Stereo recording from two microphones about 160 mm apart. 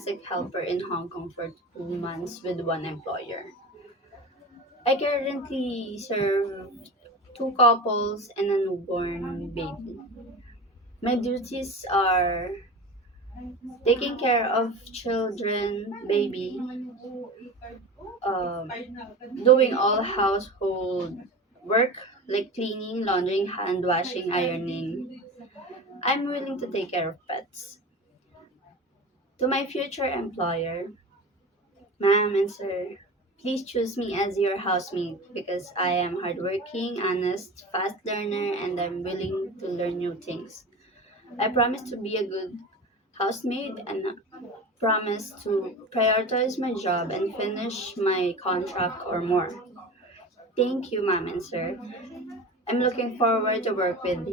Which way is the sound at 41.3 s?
35° left (ahead or behind).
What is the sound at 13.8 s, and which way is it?
A woman's voice, 40° left (ahead or behind).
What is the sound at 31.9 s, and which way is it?
A woman's voice, 40° left (ahead or behind).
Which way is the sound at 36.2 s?
40° left (ahead or behind).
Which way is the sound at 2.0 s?
40° left (ahead or behind).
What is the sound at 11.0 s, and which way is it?
A woman's voice, 45° left (ahead or behind).